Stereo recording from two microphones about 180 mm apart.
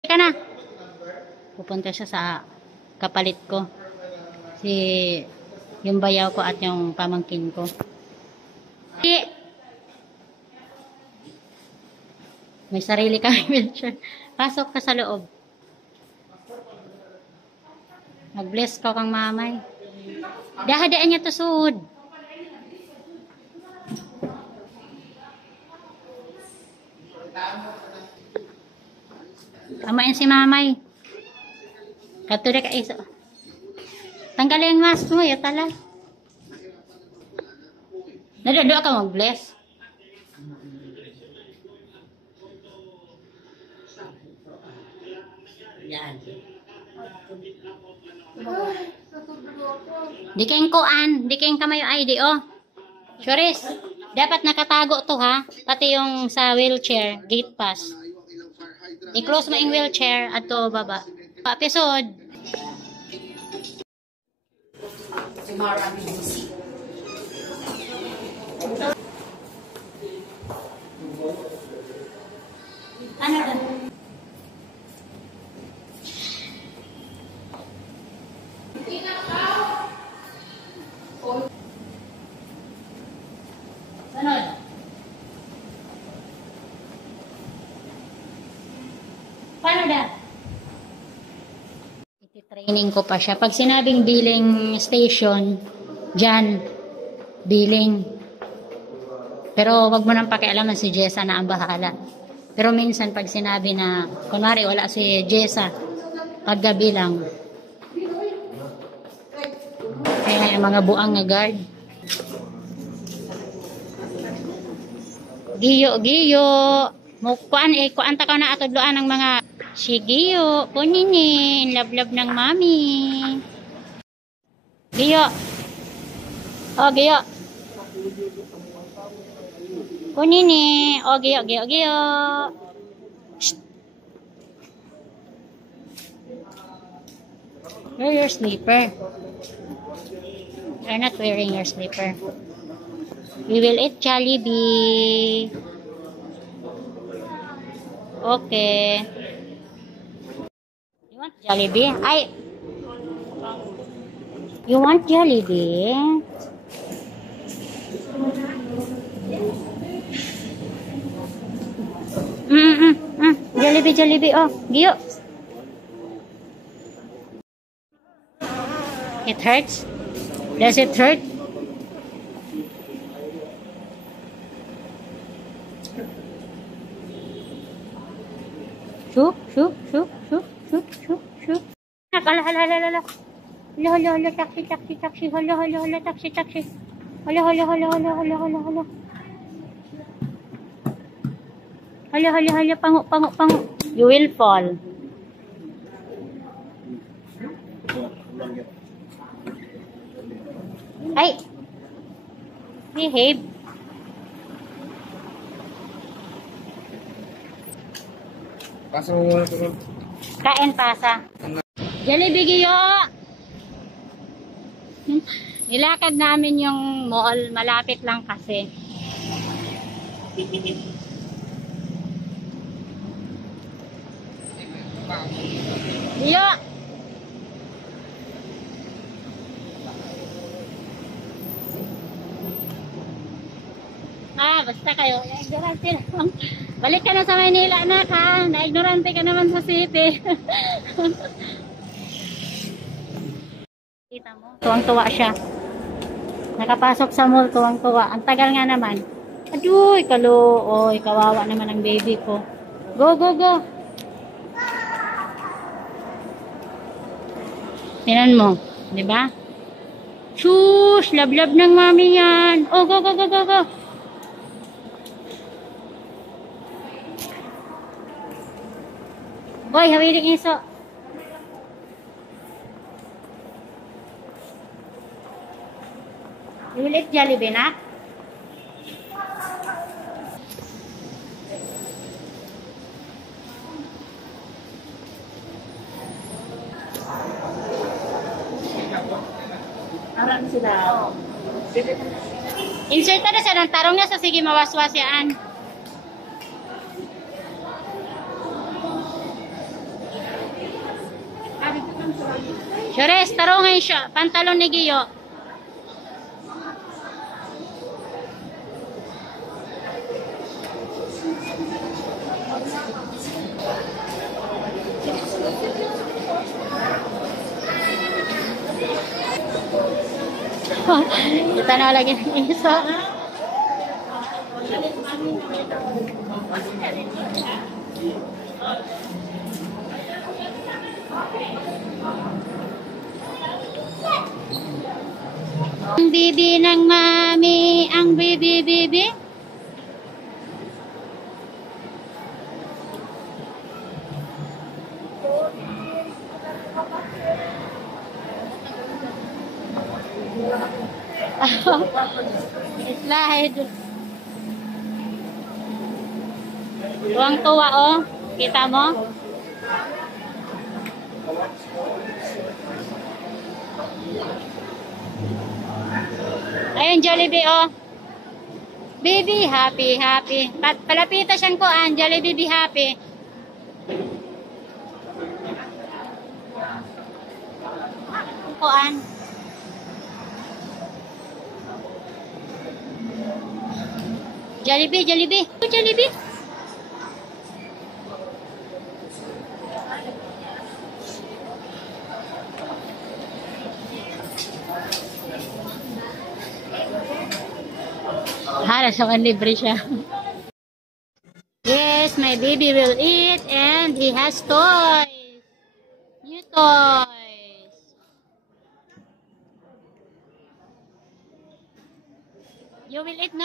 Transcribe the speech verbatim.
Ka na. Pupunta siya sa kapalit ko. Si yung bayaw ko at yung pamangkin ko. May sarili kami wheelchair. Pasok ka sa loob. Mag-bless ko kang mamay. Dahadaan niya to sud. Amain si mamay. Katuloy ka iso. Tanggalin yung mask mo, yatala. Nadado ka mag-bless. Yan. Di kayong kuan, di kayong kamayo I D, oh. Choris, dapat nakatago to ha, pati yung sa wheelchair, gate pass. I-close mo yung wheelchair at to baba. Episode. Ano ba? Sanod. Paano da? Iti-training ko pa siya. Pag sinabing billing station, dyan, billing. Pero wag mo nang pakialaman si Jessa na ang bahala. Pero minsan pag sinabi na, kunwari wala si Jessa, paggabi lang. Kaya mga buang nga guard. Giyo, giyo. Mukuan eh, kuan ta ka na atudloan ng mga si Giyo, punini, love-love ng mami. Giyo. Oh, Giyo. Punini, oh, Giyo, Giyo, Giyo. Wear your slipper. You're not wearing your slipper. We will eat Jollibee. Okay. You want Jollibee? I. You want Jollibee? Mm mm mm. Jollibee, Jollibee. Oh, Giyo. It hurts? Does it hurt? Shoop, shoop, shoop, shoop, shoop, shoop, shoop. Hala, hala, hala, hala. Hala, hala, hala, taxi, taxi, taxi. Hala, hala, hala, taxi, taxi. Hala, hala, hala, hala, hala, hala, hala. Hala, hala, hala, pango, pango, pango. You will fall. Ay! Behave. Pasa mo muna ito. Kain pasa. Jollibee, Giyo! Hmm? Nilakad namin yung mall, malapit lang kasi. Yeah. Ah, basta kayo, ignorante naman. Balik ka na sa Maynila, anak, ha? Na-ignorante ka naman sa city. Kita mo, tuwang-tuwa siya. Nakapasok sa mall, tuwang-tuwa. Ang tagal nga naman. Aduy, kaluoy, kawawa naman ang baby ko. Go, go, go. Tinan mo, di ba? Shush, love-love ng mami yan. Oh, go, go, go, go, go. Boy, hawiling iso. You will eat Jollibee, na? Aram sila. Insert na siya ng tarong niya sa sige mawaswas yan. Shores, tarongin siya. Pantalon ni Giyo. Kita na lagi ng isa. Ang bibi ng mami, ang bibi bibi. Slide. Tuwang-tuwa, oh. Kita mo? Ayun, Jollibee, oh. Baby, happy, happy. Palapita siyang kuan, Jollibee, be happy. Kuan. Jollibee, Jollibee. Oh, Jollibee. Hala, sa libre siya. Yes, my baby will eat and he has toys. New toys. You will eat now.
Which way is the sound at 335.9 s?
5° left (ahead or behind).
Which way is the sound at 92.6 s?
20° left (ahead or behind).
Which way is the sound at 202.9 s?
5° right (ahead or behind).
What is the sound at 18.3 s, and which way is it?
A woman's voice, 10° left (ahead or behind).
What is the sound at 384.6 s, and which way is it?
A woman's voice, 5° right (ahead or behind).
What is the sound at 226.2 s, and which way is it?
A woman's voice, 20° right (ahead or behind).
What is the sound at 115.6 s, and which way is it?
A woman's voice, 15° left (ahead or behind).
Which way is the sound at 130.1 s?
Centre (ahead or behind).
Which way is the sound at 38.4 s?
15° right (ahead or behind).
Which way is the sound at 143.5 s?
5° left (ahead or behind).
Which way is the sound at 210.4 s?
10° right (ahead or behind).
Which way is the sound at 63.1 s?
65° left (ahead or behind).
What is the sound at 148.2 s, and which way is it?
A woman's voice, 5° left (ahead or behind).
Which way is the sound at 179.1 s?
Centre (ahead or behind).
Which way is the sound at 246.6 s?
10° left (ahead or behind).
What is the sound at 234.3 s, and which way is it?
Speech, 30° right (ahead or behind).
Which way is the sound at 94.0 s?
20° left (ahead or behind).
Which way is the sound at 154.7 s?
10° left (ahead or behind).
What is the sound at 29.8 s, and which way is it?
A woman's voice, 10° left (ahead or behind).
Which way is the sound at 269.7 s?
15° left (ahead or behind).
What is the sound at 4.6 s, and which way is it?
A woman's voice, 10° left (ahead or behind).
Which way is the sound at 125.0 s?
Centre (ahead or behind).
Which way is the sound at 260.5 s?
15° left (ahead or behind).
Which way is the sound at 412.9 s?
25° right (ahead or behind).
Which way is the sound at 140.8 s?
Centre (ahead or behind).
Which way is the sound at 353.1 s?
15° right (ahead or behind).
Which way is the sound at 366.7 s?
5° left (ahead or behind).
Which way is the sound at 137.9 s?
20° left (ahead or behind).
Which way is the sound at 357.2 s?
5° left (ahead or behind).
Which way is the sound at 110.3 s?
15° left (ahead or behind).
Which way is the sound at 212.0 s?
20° right (ahead or behind).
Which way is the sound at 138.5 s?
40° left (ahead or behind).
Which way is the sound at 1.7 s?
5° left (ahead or behind).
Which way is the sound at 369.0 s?
10° left (ahead or behind).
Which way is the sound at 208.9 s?
75° left (ahead or behind).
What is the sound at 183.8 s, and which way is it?
Speech, 5° right (ahead or behind).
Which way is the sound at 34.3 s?
5° left (ahead or behind).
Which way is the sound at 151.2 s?
10° left (ahead or behind).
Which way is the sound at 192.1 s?
10° left (ahead or behind).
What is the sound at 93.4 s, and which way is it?
A woman's voice, 30° left (ahead or behind).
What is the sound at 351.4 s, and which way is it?
A woman's voice, 15° right (ahead or behind).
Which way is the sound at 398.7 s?
10° left (ahead or behind).